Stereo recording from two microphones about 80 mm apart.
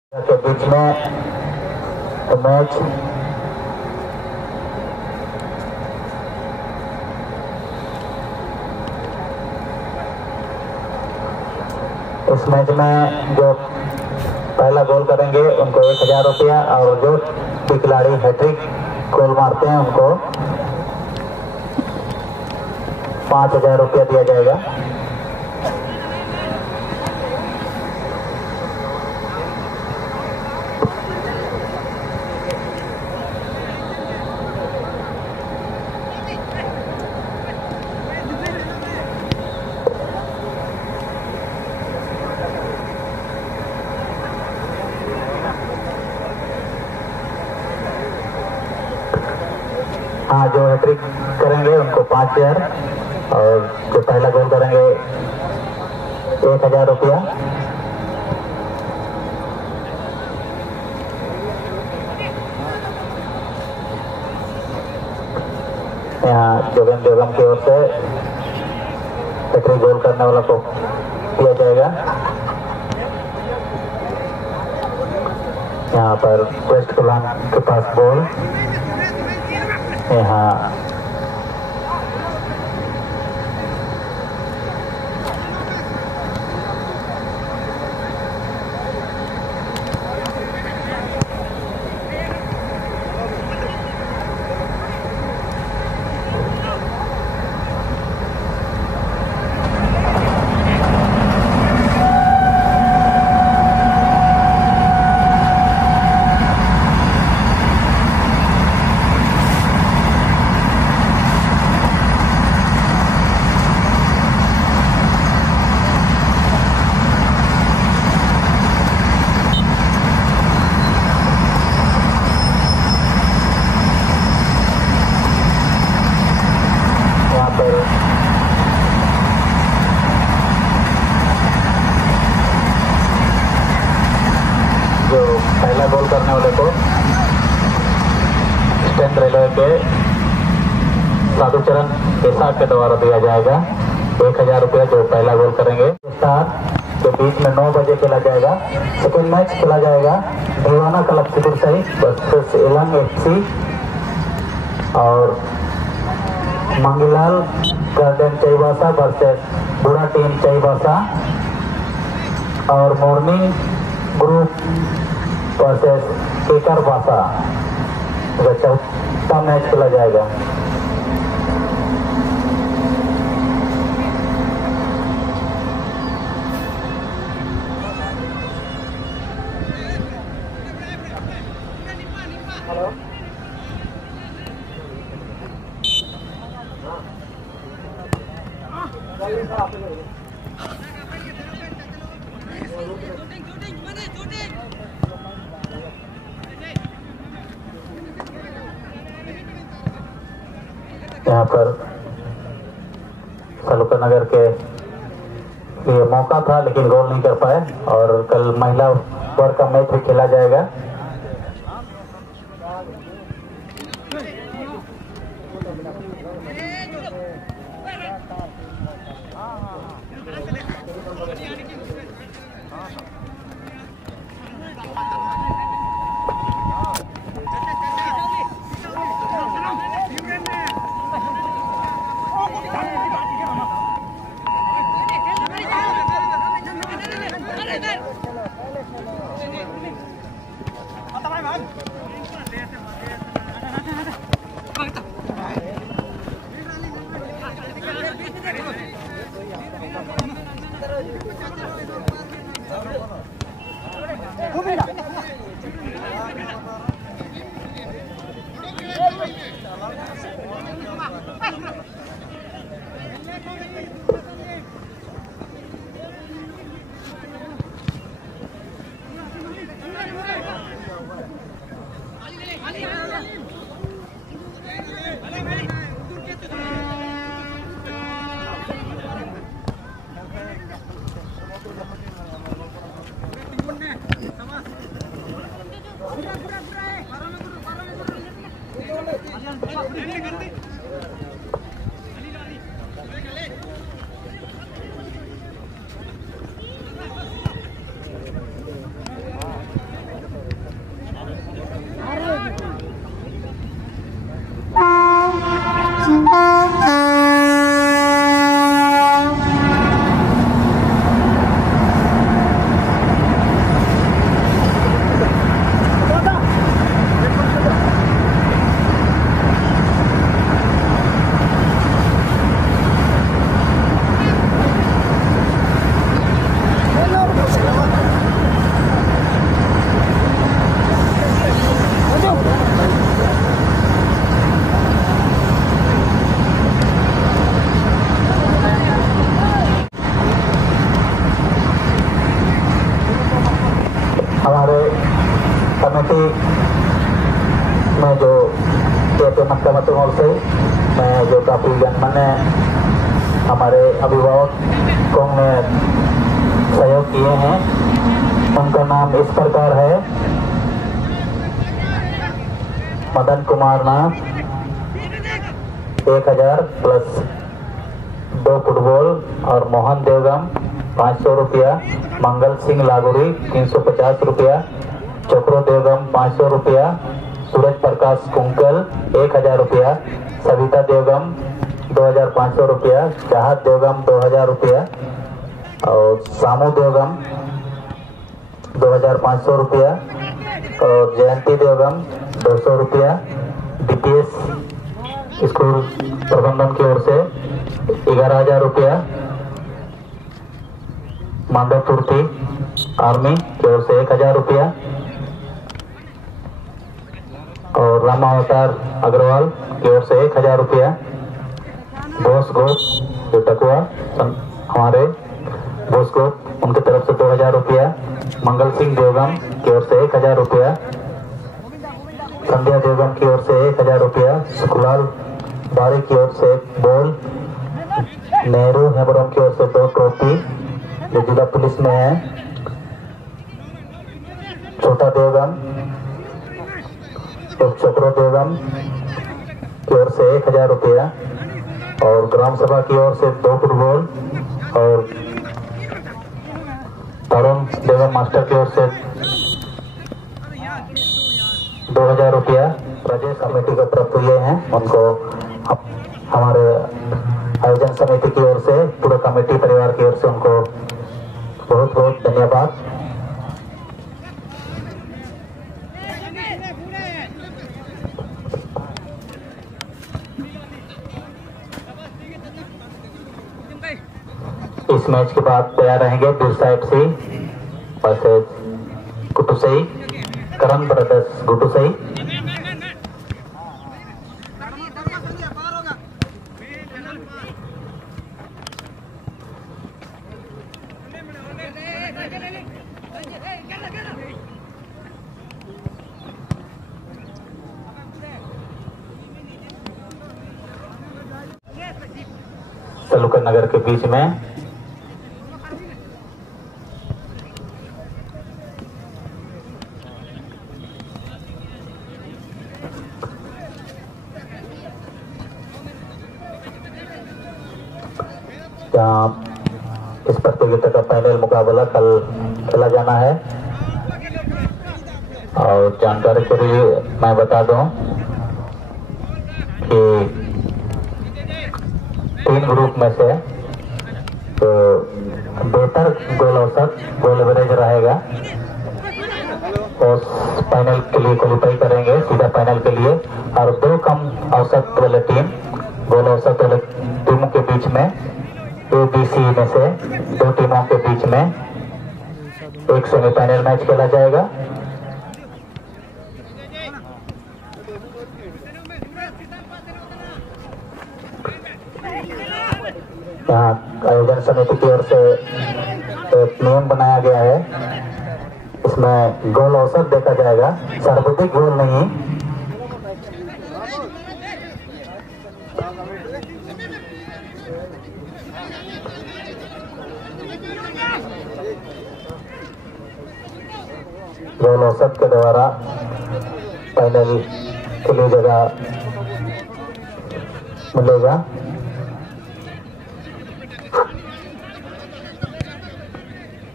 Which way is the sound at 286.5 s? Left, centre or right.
Left.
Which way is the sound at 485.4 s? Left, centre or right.
Right.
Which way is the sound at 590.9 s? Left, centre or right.
Left.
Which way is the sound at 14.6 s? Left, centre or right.
Left.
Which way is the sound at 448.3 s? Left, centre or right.
Centre.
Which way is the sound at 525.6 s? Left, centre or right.
Left.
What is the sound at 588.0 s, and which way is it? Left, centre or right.
A man's voice, left.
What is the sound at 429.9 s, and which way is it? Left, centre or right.
Music, left.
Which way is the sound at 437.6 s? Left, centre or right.
Left.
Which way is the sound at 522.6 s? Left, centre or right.
Left.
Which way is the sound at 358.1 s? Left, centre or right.
Right.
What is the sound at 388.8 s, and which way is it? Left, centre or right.
A man's voice, left.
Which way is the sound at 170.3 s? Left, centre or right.
Right.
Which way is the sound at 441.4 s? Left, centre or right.
Right.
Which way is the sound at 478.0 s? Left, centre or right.
Centre.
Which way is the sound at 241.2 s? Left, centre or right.
Left.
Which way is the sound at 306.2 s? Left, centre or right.
Left.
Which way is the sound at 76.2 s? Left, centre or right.
Left.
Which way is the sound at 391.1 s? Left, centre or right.
Left.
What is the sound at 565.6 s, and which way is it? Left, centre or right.
Chatter, left.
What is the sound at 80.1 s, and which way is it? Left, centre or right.
A man's voice, left.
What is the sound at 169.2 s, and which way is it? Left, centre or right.
A man's voice, left.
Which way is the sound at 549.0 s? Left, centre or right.
Centre.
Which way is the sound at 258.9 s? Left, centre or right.
Centre.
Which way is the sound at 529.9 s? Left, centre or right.
Centre.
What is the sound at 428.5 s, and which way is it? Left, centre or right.
A man's voice, left.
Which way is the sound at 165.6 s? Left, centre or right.
Left.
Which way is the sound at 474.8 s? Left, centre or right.
Centre.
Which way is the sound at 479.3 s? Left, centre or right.
Centre.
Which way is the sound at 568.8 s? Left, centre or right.
Left.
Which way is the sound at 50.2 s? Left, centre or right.
Left.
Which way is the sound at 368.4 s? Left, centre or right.
Left.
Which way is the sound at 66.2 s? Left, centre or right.
Left.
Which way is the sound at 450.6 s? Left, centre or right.
Centre.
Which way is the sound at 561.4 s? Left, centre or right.
Left.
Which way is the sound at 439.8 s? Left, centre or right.
Left.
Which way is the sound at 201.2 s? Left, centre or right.
Left.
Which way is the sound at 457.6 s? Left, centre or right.
Left.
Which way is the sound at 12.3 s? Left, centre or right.
Left.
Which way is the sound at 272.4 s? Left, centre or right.
Right.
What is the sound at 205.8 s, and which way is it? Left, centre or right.
A man's voice, left.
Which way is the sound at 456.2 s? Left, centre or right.
Left.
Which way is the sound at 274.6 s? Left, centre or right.
Right.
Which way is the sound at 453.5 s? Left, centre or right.
Left.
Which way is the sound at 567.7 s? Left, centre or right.
Right.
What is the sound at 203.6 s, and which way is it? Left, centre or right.
A man's voice, left.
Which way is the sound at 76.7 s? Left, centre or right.
Left.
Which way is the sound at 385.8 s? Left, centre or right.
Left.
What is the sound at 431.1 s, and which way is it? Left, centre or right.
A man's voice, left.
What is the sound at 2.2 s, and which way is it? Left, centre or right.
A man's voice, left.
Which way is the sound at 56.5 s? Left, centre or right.
Left.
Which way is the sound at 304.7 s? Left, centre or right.
Left.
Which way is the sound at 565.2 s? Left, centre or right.
Left.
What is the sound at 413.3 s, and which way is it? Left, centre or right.
A man's voice, left.